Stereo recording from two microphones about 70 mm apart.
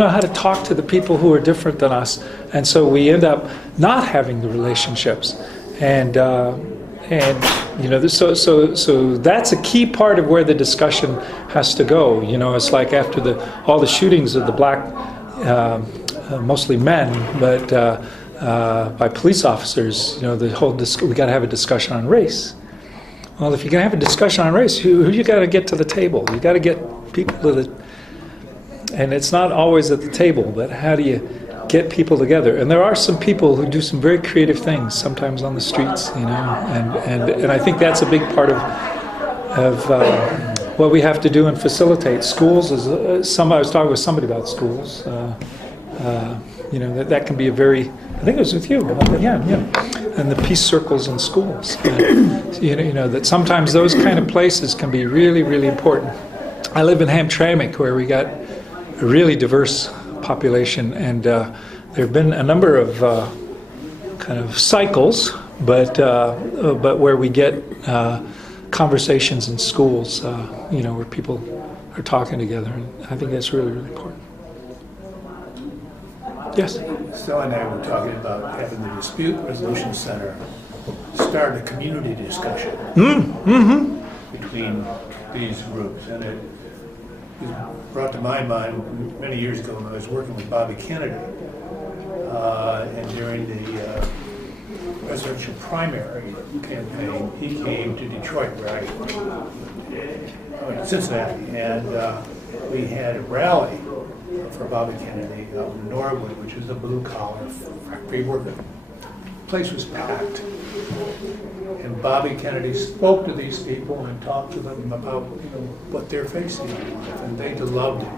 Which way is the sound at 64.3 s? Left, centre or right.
Centre.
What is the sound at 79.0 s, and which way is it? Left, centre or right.
Speech, right.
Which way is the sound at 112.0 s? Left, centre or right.
Right.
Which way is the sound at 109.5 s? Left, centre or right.
Right.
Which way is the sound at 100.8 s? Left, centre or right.
Right.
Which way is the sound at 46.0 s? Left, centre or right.
Centre.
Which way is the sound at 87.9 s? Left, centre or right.
Right.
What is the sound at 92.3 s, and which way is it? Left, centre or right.
Speech, right.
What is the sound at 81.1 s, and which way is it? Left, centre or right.
Speech, right.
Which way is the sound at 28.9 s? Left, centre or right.
Centre.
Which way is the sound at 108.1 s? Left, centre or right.
Right.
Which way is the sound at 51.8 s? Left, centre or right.
Left.